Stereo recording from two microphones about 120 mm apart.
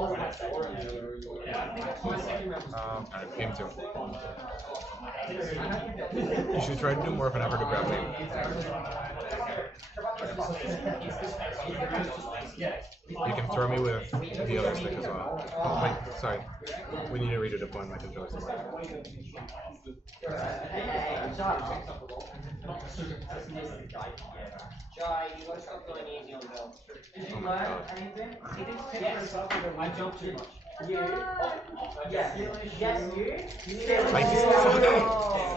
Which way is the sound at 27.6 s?
Centre (ahead or behind).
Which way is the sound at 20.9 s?
Centre (ahead or behind).